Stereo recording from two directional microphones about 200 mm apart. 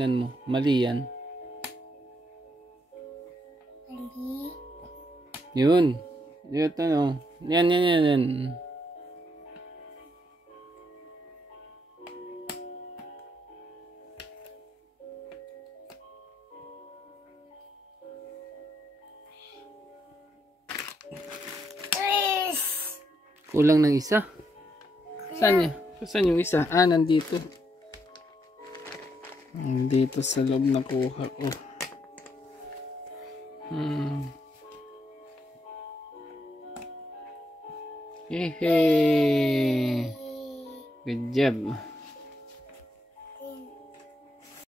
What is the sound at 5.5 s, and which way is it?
Speech, 20° right (ahead or behind).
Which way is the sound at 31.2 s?
20° left (ahead or behind).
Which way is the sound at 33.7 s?
Centre (ahead or behind).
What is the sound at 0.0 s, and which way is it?
Speech, 25° right (ahead or behind).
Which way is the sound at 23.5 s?
15° right (ahead or behind).